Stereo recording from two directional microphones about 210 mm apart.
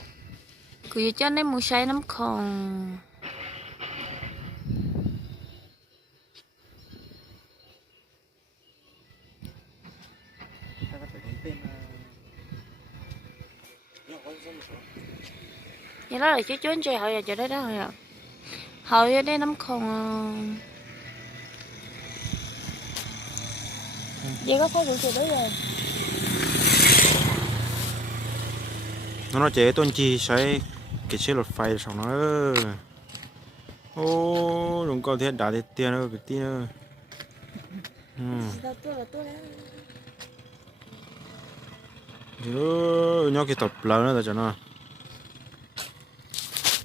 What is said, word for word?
cứ cho nên mua say lắm còn vậy đó là chứ chốn chơi hỏi giờ đấy đó rồi ạ hỏi đây lắm còn vậy có thấy được đấy rồi nó nói chế tôn chi xoay cái chiếc lột phay xong nó ô đúng có thiết đá thiết tiền nữa cái tí nữa ừ nhau cái tập lớn nữa cho nó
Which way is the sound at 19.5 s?
5° right (ahead or behind).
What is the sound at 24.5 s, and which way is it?
Speech, 25° left (ahead or behind).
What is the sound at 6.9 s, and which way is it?
Train, 65° right (ahead or behind).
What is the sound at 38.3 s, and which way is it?
Speech, centre (ahead or behind).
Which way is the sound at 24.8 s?
55° left (ahead or behind).